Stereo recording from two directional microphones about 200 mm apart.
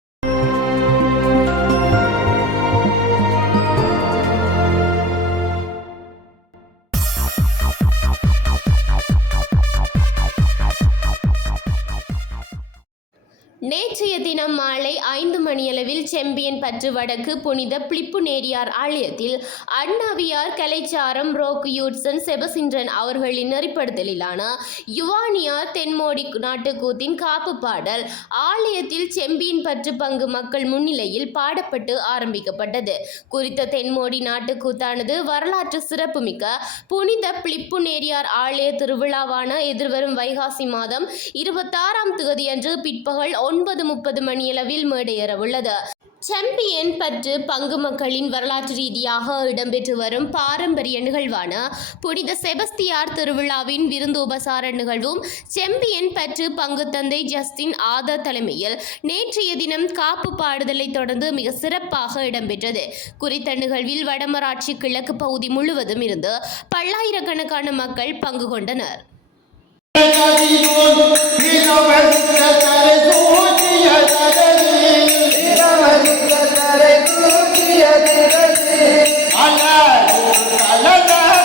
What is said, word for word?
நேற்றைய தினம் மாலை ஐந்து மணியளவில் செம்பியன் பற்று வடக்கு புனித பிலிப்பு நேரியார் ஆலயத்தில் அண்ணாவியார் கலைச்சாரம் ரோக் யூட்சன் செபசின்றன் அவர்களின் நெறிப்படுத்தலிலான யுவானியார் தென்மோடி நாட்டுக்கூத்தின் காப்பு பாடல் ஆலயத்தில் செம்பியன் பற்று பங்கு மக்கள் முன்னிலையில் பாடப்பட்டு ஆரம்பிக்கப்பட்டது. குறித்த தென்மோடி நாட்டுக்கூத்தானது வரலாற்று சிறப்புமிக்க புனித பிலிப்பு நேரியார் ஆலய திருவிழாவான எதிர்வரும் வைகாசி மாதம் இருபத்தாறாம் தேதியன்று பிற்பகல் ஒன்பது முப்பது மணியளவில் மேடையேறவுள்ளது. செம்பியன் பற்று பங்கு மக்களின் வரலாற்று ரீதியாக இடம்பெற்று வரும் பாரம்பரிய நிகழ்வான புனித செபஸ்தியார் திருவிழாவின் விருந்தோபசார நிகழ்வும் செம்பியன் பற்று பங்கு தந்தை ஜஸ்டின் ஆதர் தலைமையில் நேற்றைய தினம் காப்பு பாடுதலை தொடர்ந்து மிக சிறப்பாக இடம்பெற்றது. குறித்த நிகழ்வில் வடமராட்சி கிழக்கு பகுதி முழுவதும் இருந்து பல்லாயிரக்கணக்கான மக்கள் பங்கு கொண்டனர்.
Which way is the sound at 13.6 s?
35° left (ahead or behind).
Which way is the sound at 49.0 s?
20° left (ahead or behind).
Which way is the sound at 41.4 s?
45° left (ahead or behind).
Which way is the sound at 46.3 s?
20° left (ahead or behind).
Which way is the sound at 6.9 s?
Centre (ahead or behind).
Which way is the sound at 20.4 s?
45° left (ahead or behind).